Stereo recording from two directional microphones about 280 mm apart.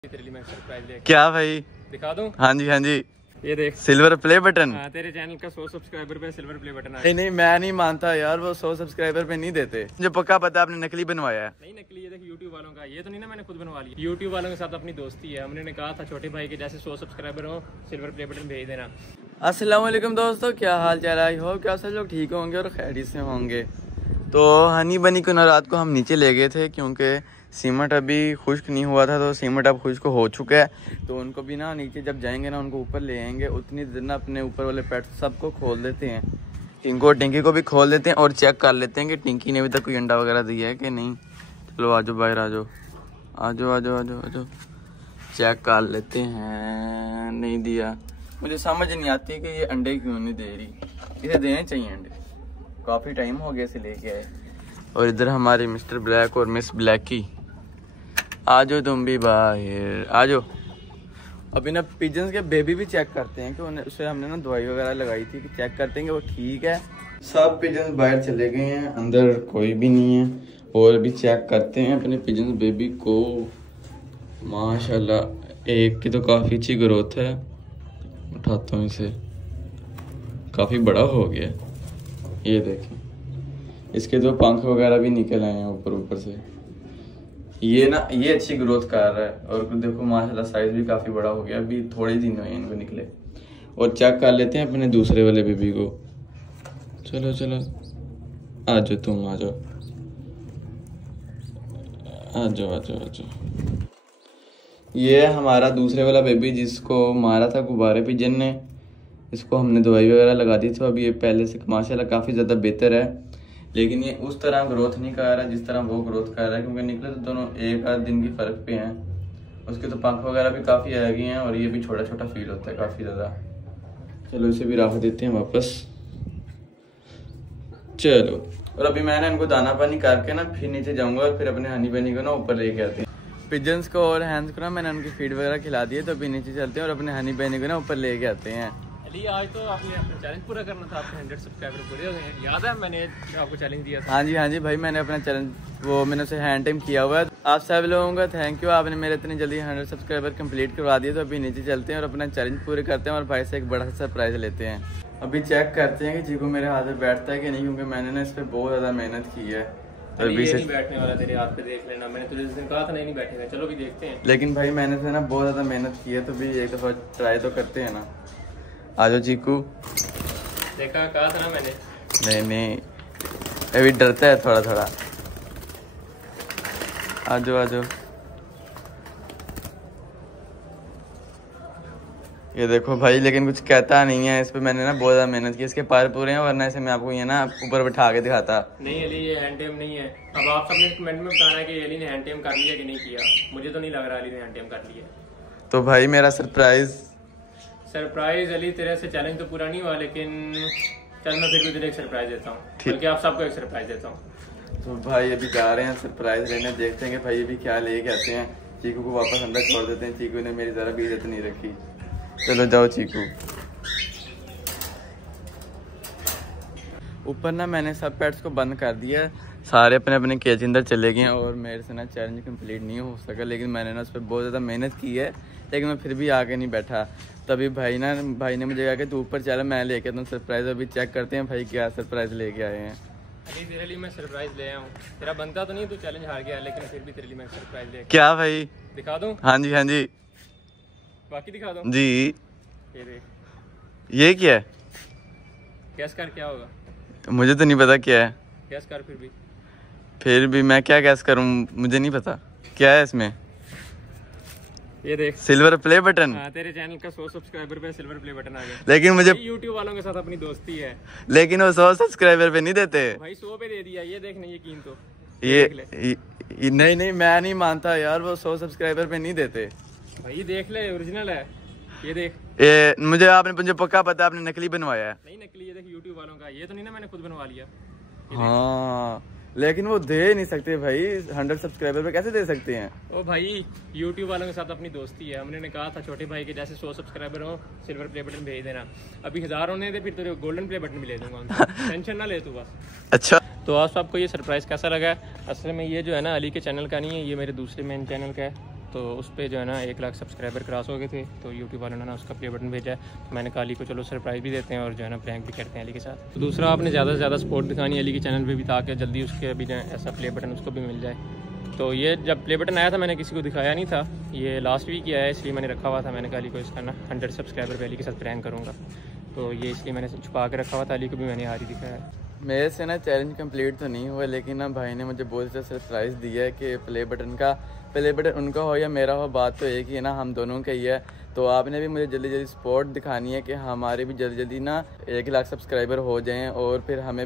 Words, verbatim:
तेरे लिए मैं सरप्राइज लेके। क्या भाई दिखा दूं? हाँ जी हाँ जी, ये देख सिल्वर प्ले बटन। हाँ, तेरे चैनल का सौ सब्सक्राइबर पे सिल्वर प्ले बटन आया। नहीं नहीं मैं नहीं मानता यार, वो सौ सब्सक्राइबर पे नहीं देते। मुझे पक्का पता है आपने नकली बनवाया है। नहीं नकली, ये देख यूट्यूब वालों का, ये तो नहीं ना मैंने खुद बनवा लिया। यूट्यूब वालों के साथ अपनी दोस्ती है, हमने कहा था छोटे भाई के जैसे सौ सब्सक्राइबर हो सिल्वर प्ले बटन भेज देना। अस्सलाम वालेकुम दोस्तों, क्या हाल चाल है? आई होप क्या सब लोग ठीक होंगे और खैरियत से होंगे। तो हनी बनी को ना रात को हम नीचे ले गए थे क्योंकि सीमेंट अभी खुश्क नहीं हुआ था, तो सीमेंट अब खुश्क हो चुका है। तो उनको भी ना नीचे जब जाएंगे ना उनको ऊपर ले आएंगे। उतनी देर ना अपने ऊपर वाले पेट सबको खोल देते हैं, टिंको टिंकी को भी खोल देते हैं और चेक कर लेते हैं कि टिंकी ने अभी तक कोई अंडा वगैरह दिया है कि नहीं। चलो आजो बाहर आजो आजो आजो आजो आजो चेक कर लेते हैं। नहीं दिया, मुझे समझ नहीं आती कि ये अंडे क्यों नहीं दे रही। इसे देने चाहिए अंडे, काफ़ी टाइम हो गया इसे लेके आए। और इधर हमारे मिस्टर ब्लैक और मिस ब्लैकी, आजो तुम भी बाहर आजो। अभी ना पिजन्स के बेबी भी चेक करते हैं कि उन्हें उसे हमने ना दवाई वगैरह लगाई थी कि चेक करते हैं कि वो ठीक है। सब पिजन्स बाहर चले गए हैं, अंदर कोई भी नहीं है। और भी चेक करते हैं अपने पिजन्स बेबी को। माशाल्लाह एक की तो काफ़ी अच्छी ग्रोथ है। उठाता हूँ इसे, काफ़ी बड़ा हो गया। ये देखें, इसके तो पंख वगैरह भी निकल आए हैं ऊपर ऊपर से। ये ना ये अच्छी ग्रोथ कर रहा है। और देखो माशाल्लाह साइज भी काफ़ी बड़ा हो गया, अभी थोड़े दिन हुए इनको निकले। और चेक कर लेते हैं अपने दूसरे वाले बेबी को। चलो चलो आ जाओ, तुम आ जाओ आ जाओ आ जाओ आ जाओ। ये हमारा दूसरे वाला बेबी जिसको मारा था गुब्बारे पिजन ने, इसको हमने दवाई वगैरह लगा दी थी। अभी ये पहले से माशाल्लाह काफ़ी ज़्यादा बेहतर है, लेकिन ये उस तरह ग्रोथ नहीं कर रहा जिस तरह वो ग्रोथ कर रहा है। क्योंकि निकले तो दोनों एक आध दिन की फ़र्क पे हैं। उसके तो पंख वगैरह भी काफ़ी आ गए हैं और ये भी छोटा छोटा फील होता है काफ़ी ज़्यादा। चलो इसे भी रख देते हैं वापस। चलो, और अभी मैंने इनको दाना पानी करके ना फिर नीचे जाऊँगा और फिर अपने हनी बनी को ना ऊपर लेके आते हैं। पिजन्स को और हैंड्स को ना मैंने उनकी फीड वगैरह खिला दी है, तो अभी नीचे चलते हैं और अपने हनी बनी को ना ऊपर लेके आते हैं। आज तो आपने अपना चैलेंज पूरा करना था, आपके हंड्रेड सब्सक्राइबर पूरे हो गए। याद है मैंने आपको चैलेंज दिया था? हाँ जी हाँ जी भाई, मैंने अपना चैलेंज वो मैंने उसे हैंड टाइम किया हुआ है। आप सब लोगों का थैंक यू, आपने मेरे इतनी जल्दी हंड्रेड सब्सक्राइबर कंप्लीट करवा दिए। तो अभी नीचे चलते हैं और अपना चैलेंज पूरे करते हैं और भाई से एक बड़ा सा सरप्राइज लेते हैं। अभी चेक करते हैं कि चीकू मेरे हाथ में बैठता है कि नहीं, क्योंकि मैंने ना इस पर बहुत ज़्यादा मेहनत की है। तो अभी से नहीं बैठने वाला तेरे हाथ पे, देख लेना। मैंने तुझे जिस दिन कहा था नहीं नहीं बैठेगा। चलो भी देखते हैं। लेकिन भाई मैंने से ना बहुत ज़्यादा मेहनत की है, तो भी एक दफ़ा ट्राई तो करते हैं ना। आ जाओ चीकू, देखा कहा था ना मैंने। नहीं नहीं अभी डरता है थोड़ा थोड़ा। आ जाओ आ जाओ। ये देखो भाई, लेकिन कुछ कहता नहीं है इस पे। मैंने ना बहुत ज्यादा मेहनत की, इसके पैर पूरे हैं, वरना ऐसे मैं आपको ये ना ऊपर बिठा के दिखाता। नहीं अली, ये हैंड टेम नहीं है। अब आप सबने कमेंट में बताना है कि अली ने हैंड टेम कर लिया कि नहीं किया। मुझे तो नहीं लग रहा अली ने हैंड टेम कर लिया। तो भाई मेरा सरप्राइज सरप्राइज अली, तेरे से चैलेंज तो पूरा नहीं हुआ, लेकिन चल मैं फिर भी तुझे एक सरप्राइज देता हूँ, बल्कि आप सबको एक सरप्राइज देता हूँ। तो भाई अभी जा रहे हैं सरप्राइज लेने, देखते हैं कि भाई अभी क्या लेके आते हैं। चीकू को वापस अंदर छोड़ देते हैं। चीकू ने मेरी जरा भी इज्जत नहीं रखी। चलो जाओ चीकू। ऊपर ना मैंने सब पेट्स को बंद कर दिया, सारे अपने अपने केज अंदर चले गए और मेरे से ना चैलेंज कंप्लीट नहीं हो सका। लेकिन मैंने ना उस पर बहुत ज़्यादा मेहनत की है, लेकिन मैं फिर भी आगे नहीं बैठा। तभी भाई ना भाई ने मुझे कहा कि तू ऊपर चला, मैं लेके तुम सरप्राइज। अभी चेक करते हैं भाई क्या सरप्राइज लेके आए हैं। अली तेरे लिए मैं सरप्राइज ले आया हूँ। तेरा बनता तो नहीं, तू चैलेंज हार गया, लेकिन फिर भी तेरे लिए मैं सरप्राइज ले। क्या भाई? दिखा दूँ? हाँ जी हाँ जी, बाकी दिखा दूँ जी। ये देख, ये क्या है? गैस कर, क्या होगा? मुझे तो नहीं पता क्या है। गैस कर फिर भी। फिर भी मैं क्या गैस करूं, मुझे नहीं पता क्या है इसमें। ये देख, सिल्वर प्ले बटन। हाँ, तेरे चैनल का सौ सब्सक्राइबर पे सिल्वर प्ले बटन आ गया। लेकिन मुझे यूट्यूब वालों के साथ अपनी दोस्ती है, लेकिन वो सौ सब्सक्राइबर पे नहीं देते भाई। सौ पे दे दिया। ये देखने यकीन तो ये, ये, ये नहीं नहीं मैं नहीं मानता यार, वो सौ सब्सक्राइबर पे नहीं देते भाई। देख ले, ओरिजिनल है। ये देख, ये मुझे आपने मुझे पक्का पता है आपने नकली बनवाया है। नहीं नकली, ये देख यूट्यूब वालों का। ये तो नहीं ना मैंने खुद बनवा लिया। हाँ, लेकिन वो दे नहीं सकते भाई। हंड्रेड सब्सक्राइबर पे कैसे दे सकते हैं? ओ भाई, यूट्यूब वालों के साथ अपनी दोस्ती है। हमने ने कहा था छोटे भाई के जैसे सौ सब्सक्राइबर हो सिल्वर प्ले बटन भेज देना। अभी हजार होने थे, फिर तो गोल्डन प्ले बटन भी ले दूंगा। टेंशन ना ले तू बस। अच्छा, तो आप सबको ये सरप्राइज कैसा लगा? असल में ये जो है ना अली के चैनल का नहीं है, ये मेरे दूसरे मेन चैनल का है। तो उस पर जो है ना एक लाख सब्सक्राइबर क्रॉस हो गए थे, तो यूट्यूब वालों ने ना उसका प्ले बटन भेजा है। मैंने कहा अली को चलो सरप्राइज भी देते हैं और जो है ना प्रैंक भी करते हैं अली के साथ। तो दूसरा, आपने ज़्यादा से ज़्यादा सपोर्ट दिखानी है अली के चैनल पे भी, ताकि जल्दी उसके अभी जो ऐसा प्ले बटन उसको भी मिल जाए। तो ये जब प्ले बटन आया था मैंने किसी को दिखाया नहीं था, ये लास्ट वीक ही आया, इसलिए मैंने रखा हुआ था। मैंने कहा अली को इसका ना हंड्रेड सब्सक्राइबर पे अली के साथ प्रैंक करूँगा, तो ये इसलिए मैंने छुपा के रखा हुआ था। अली को भी मैंने आज ही दिखाया। मेरे से ना चैलेंज कंप्लीट तो नहीं हुआ, लेकिन ना भाई ने मुझे बहुत अच्छा सरप्राइज़ दिया है कि प्ले बटन का प्ले बटन उनका हो या मेरा हो, बात तो एक ही है ना, हम दोनों का ही है। तो आपने भी मुझे जल्दी जल्दी सपोर्ट दिखानी है कि हमारे भी जल्दी जल्दी ना एक लाख सब्सक्राइबर हो जाएं और फिर हमें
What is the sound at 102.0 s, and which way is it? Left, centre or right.
Speech, centre.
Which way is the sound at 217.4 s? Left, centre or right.
Centre.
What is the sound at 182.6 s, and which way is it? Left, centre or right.
A man's voice, centre.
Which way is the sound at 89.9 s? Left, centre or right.
Centre.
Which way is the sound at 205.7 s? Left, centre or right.
Centre.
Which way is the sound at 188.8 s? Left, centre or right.
Left.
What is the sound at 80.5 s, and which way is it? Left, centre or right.
Speech, centre.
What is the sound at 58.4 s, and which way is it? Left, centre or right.
A man's voice, centre.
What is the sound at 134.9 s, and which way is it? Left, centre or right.
Speech, centre.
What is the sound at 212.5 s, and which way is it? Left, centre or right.
A man's voice, centre.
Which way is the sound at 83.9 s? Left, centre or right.
Centre.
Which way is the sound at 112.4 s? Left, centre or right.
Centre.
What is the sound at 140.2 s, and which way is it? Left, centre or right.
Speech, centre.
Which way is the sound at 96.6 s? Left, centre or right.
Centre.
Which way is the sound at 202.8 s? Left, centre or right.
Centre.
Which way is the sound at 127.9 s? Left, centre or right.
Centre.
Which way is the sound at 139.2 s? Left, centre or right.
Left.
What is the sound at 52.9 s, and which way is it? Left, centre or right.
Speech, centre.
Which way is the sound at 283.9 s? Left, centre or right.
Centre.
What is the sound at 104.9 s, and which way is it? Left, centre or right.
A man's voice, centre.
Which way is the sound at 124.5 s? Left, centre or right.
Centre.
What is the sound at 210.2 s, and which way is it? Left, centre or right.
A man's voice, centre.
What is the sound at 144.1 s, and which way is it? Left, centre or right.
Speech, centre.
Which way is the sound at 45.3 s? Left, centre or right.
Centre.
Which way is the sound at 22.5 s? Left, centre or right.
Centre.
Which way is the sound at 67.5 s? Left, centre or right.
Centre.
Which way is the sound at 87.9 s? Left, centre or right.
Centre.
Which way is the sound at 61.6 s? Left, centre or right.
Centre.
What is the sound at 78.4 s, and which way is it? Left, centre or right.
Speech, centre.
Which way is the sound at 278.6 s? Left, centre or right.
Centre.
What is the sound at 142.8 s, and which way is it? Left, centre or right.
Speech, left.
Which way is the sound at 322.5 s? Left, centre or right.
Centre.